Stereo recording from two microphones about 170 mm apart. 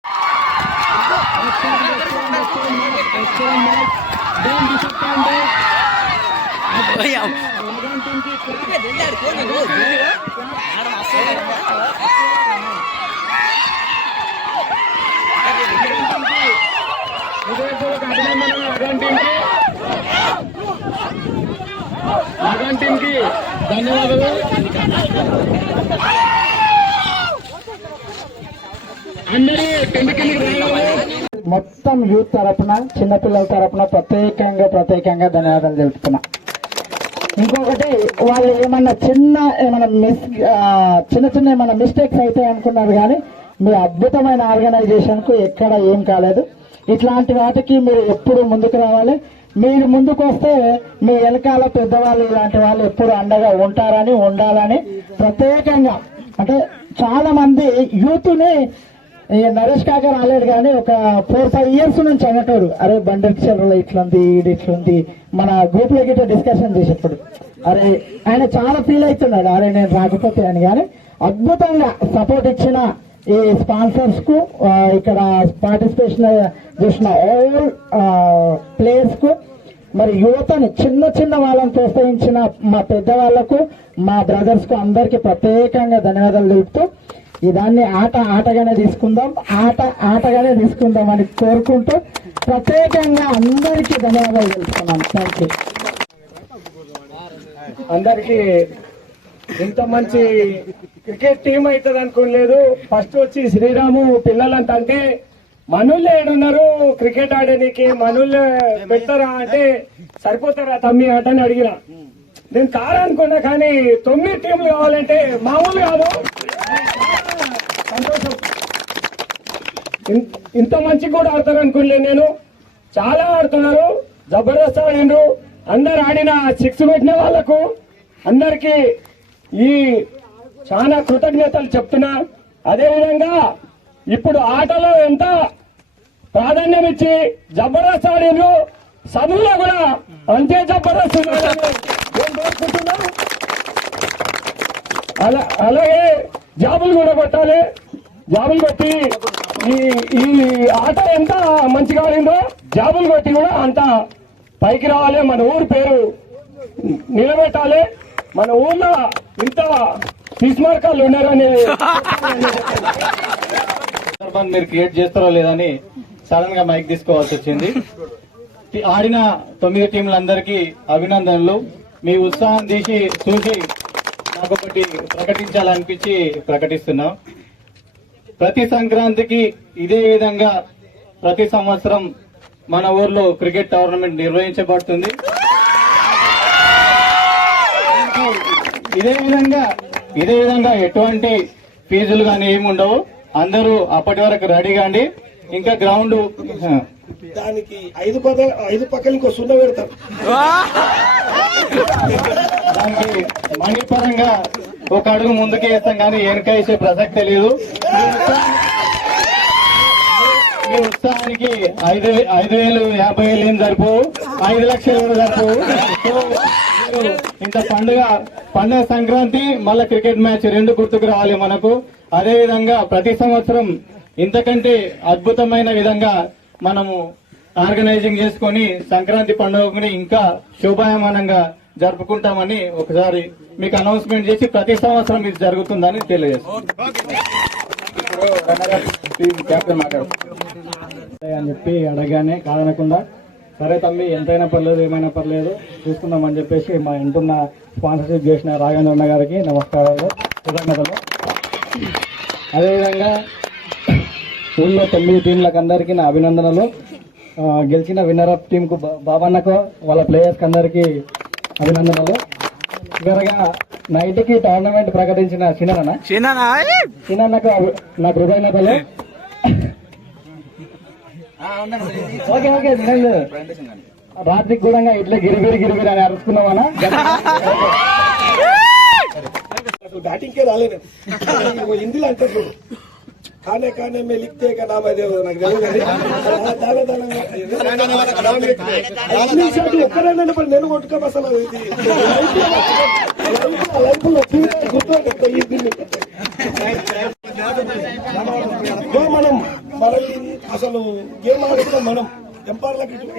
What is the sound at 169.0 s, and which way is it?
A man's voice, 50° left (ahead or behind).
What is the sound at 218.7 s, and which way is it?
A man's voice, 45° left (ahead or behind).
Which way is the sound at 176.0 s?
50° left (ahead or behind).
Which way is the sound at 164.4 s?
45° left (ahead or behind).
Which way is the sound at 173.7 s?
40° right (ahead or behind).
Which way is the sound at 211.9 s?
45° left (ahead or behind).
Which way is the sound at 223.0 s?
35° left (ahead or behind).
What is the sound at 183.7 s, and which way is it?
Speech, 50° left (ahead or behind).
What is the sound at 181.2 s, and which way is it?
Speech, 55° left (ahead or behind).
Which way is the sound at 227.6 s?
45° left (ahead or behind).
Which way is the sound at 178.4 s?
50° left (ahead or behind).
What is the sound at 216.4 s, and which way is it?
Speech, 30° left (ahead or behind).